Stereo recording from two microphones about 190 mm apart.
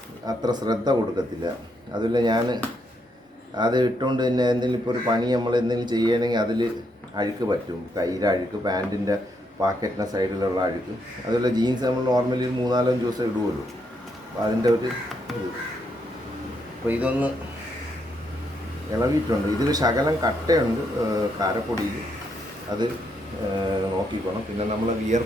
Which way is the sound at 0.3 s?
20° right (ahead or behind).